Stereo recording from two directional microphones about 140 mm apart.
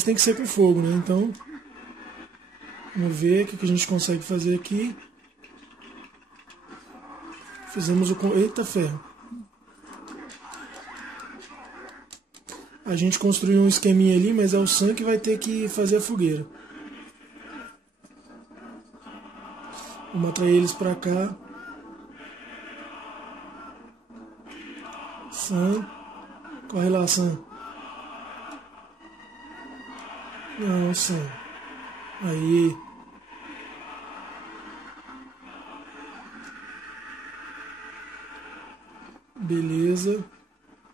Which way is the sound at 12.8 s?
90° right.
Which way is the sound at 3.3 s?
90° right.